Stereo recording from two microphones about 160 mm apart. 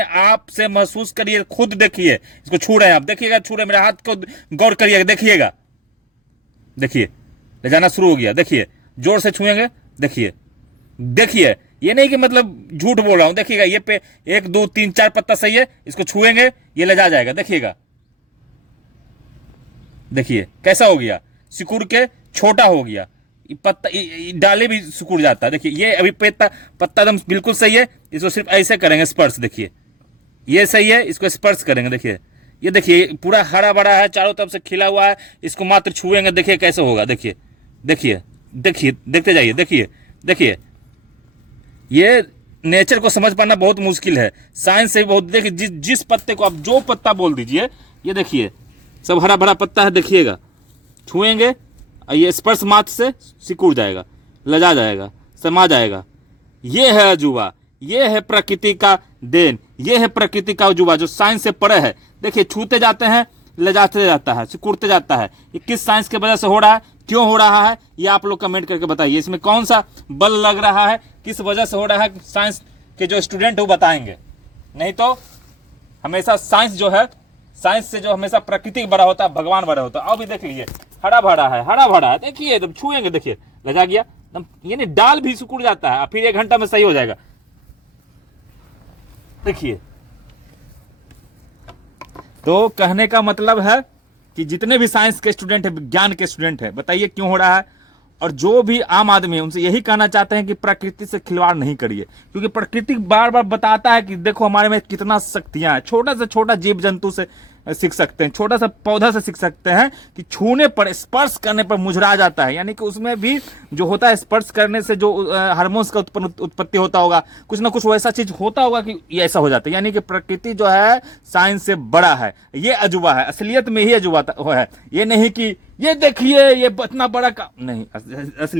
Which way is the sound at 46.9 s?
25° right (ahead or behind).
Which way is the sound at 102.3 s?
10° right (ahead or behind).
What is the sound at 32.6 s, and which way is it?
A man's voice, 90° right.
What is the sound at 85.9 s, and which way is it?
Speech, 20° right (ahead or behind).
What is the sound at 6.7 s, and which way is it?
A man's voice, 75° right (ahead or behind).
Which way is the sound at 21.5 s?
70° right (ahead or behind).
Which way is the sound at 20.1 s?
70° right (ahead or behind).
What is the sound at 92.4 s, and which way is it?
Speech, 20° right (ahead or behind).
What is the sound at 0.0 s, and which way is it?
Speech, 75° right (ahead or behind).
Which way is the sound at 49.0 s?
35° right (ahead or behind).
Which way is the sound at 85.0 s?
20° right (ahead or behind).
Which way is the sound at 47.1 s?
10° right (ahead or behind).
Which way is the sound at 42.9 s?
75° right (ahead or behind).